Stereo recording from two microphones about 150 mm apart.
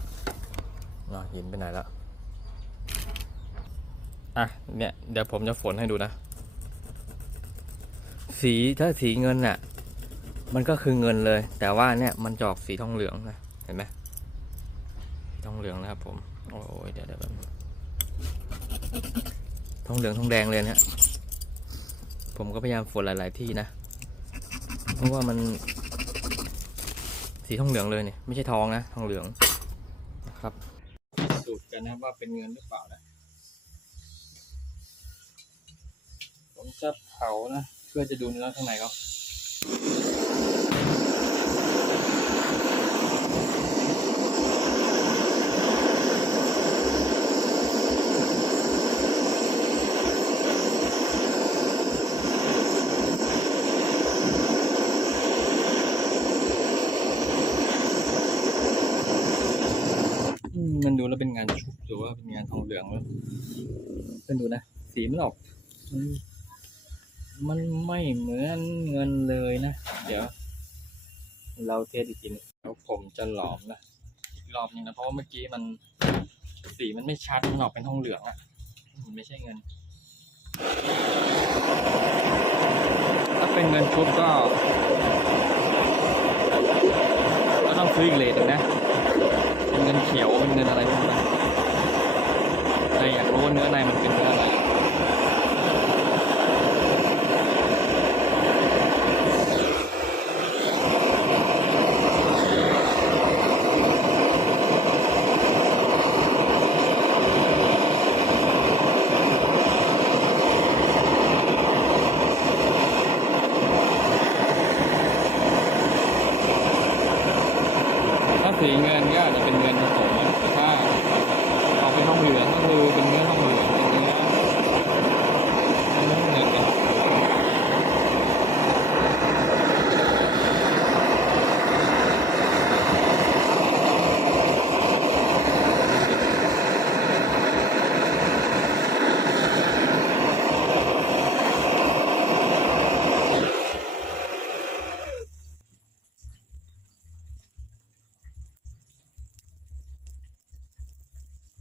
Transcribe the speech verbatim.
อ๋อหินไปไหนแล้วอ่ะเนี่ยเดี๋ยวผมจะฝนให้ดูนะสีถ้าสีเงินน่ะมันก็คือเงินเลยแต่ว่าเนี่ยมันจะออกสีทองเหลืองนะเห็นไหมสีทองเหลืองนะครับผมโอ้ยเดี๋ยวเดี๋ยวทองเหลืองทองแดงเลยเนี่ยผมก็พยายามฝนหลายๆที่นะเพราะว่ามันสีทองเหลืองเลยเนี่ยไม่ใช่ทองนะทองเหลืองนะครับสูตรกันนะว่าเป็นเงินหรือเปล่านะผมจะเผานะเพื่อจะดูเนื้อข้างในเขามันดูแล้วเป็นงานชุบหรือว่าเป็นงานทองเหลืองแล้วเป็นดูนะสีมันออกมันไม่เหมือนเงินเลยนะเดี๋ยวเราเทสอีกทีแล้วผมจะหลอมนะอีกรอบนึงนะเพราะว่าเมื่อกี้มันสีมันไม่ชัดมันออกเป็นทองเหลืองอ่ะมันไม่ใช่เงินถ้าเป็นเงินชุบก็ก็ต้องซื้ออีกเลทนึงนะเป็นเงินเขียวเป็นเงินอะไรพวกนั้นใครอยากรู้ว่าเนื้อในมันเป็นเนื้ออะไรสีเงินก็อาจจะเป็นเงินผสมแต่ถ้าเอาเป็นทองเหลืองก็คือเป็นเนื้อทองเหลืองเป็นเนื้อเนื้อเงินนะ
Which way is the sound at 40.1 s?
25° right (ahead or behind).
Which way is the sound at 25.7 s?
55° left (ahead or behind).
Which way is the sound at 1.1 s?
25° left (ahead or behind).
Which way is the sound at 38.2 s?
35° right (ahead or behind).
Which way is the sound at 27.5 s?
5° left (ahead or behind).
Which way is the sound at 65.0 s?
30° right (ahead or behind).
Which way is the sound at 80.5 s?
50° right (ahead or behind).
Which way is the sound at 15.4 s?
10° left (ahead or behind).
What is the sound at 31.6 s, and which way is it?
Speech, 60° right (ahead or behind).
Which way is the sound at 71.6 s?
15° right (ahead or behind).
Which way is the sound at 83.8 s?
35° right (ahead or behind).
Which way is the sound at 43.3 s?
20° right (ahead or behind).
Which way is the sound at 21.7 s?
25° left (ahead or behind).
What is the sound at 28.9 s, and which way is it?
Cutlery, 15° left (ahead or behind).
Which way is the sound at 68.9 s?
35° right (ahead or behind).